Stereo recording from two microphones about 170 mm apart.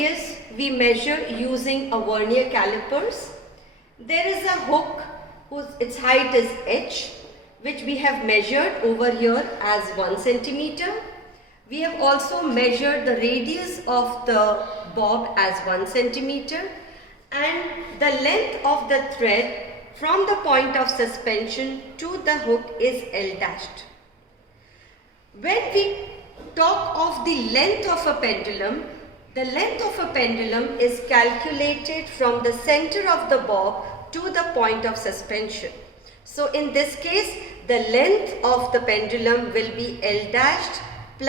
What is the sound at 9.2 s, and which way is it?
A woman's voice, 30° left (ahead or behind).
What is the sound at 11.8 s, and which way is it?
A woman's voice, 65° left (ahead or behind).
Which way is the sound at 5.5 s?
40° left (ahead or behind).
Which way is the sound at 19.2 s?
40° left (ahead or behind).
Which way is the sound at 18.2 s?
55° left (ahead or behind).